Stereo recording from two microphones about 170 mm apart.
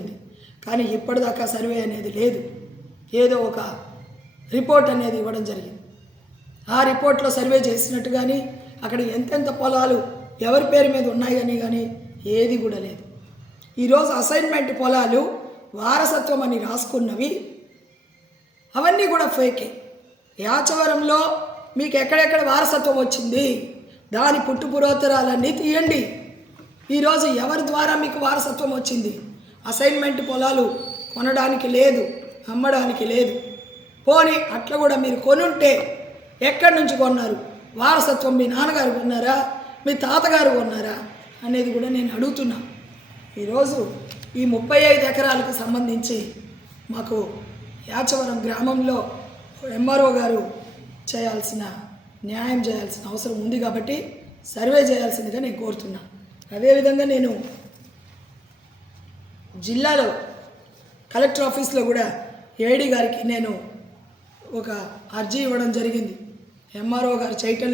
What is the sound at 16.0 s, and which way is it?
A man's voice, 40° left (ahead or behind).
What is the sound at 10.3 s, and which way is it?
A man's voice, 40° left (ahead or behind).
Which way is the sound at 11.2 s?
5° left (ahead or behind).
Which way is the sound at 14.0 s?
40° left (ahead or behind).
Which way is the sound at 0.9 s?
5° left (ahead or behind).